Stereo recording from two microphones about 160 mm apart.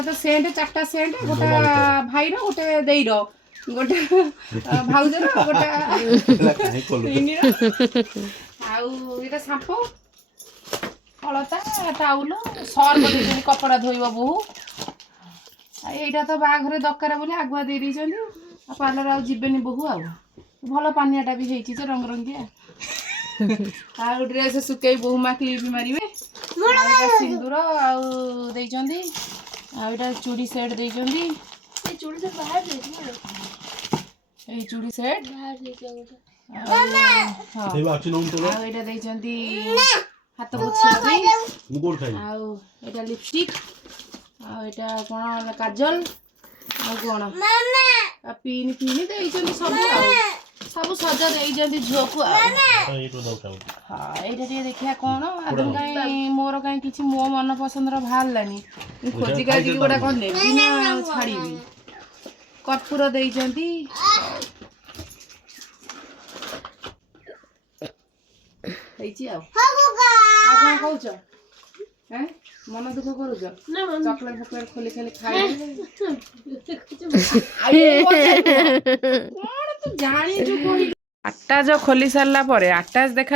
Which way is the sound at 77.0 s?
15° left (ahead or behind).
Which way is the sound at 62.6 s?
10° left (ahead or behind).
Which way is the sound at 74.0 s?
15° left (ahead or behind).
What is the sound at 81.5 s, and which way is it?
Speech, centre (ahead or behind).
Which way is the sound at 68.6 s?
15° left (ahead or behind).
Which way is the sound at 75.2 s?
Centre (ahead or behind).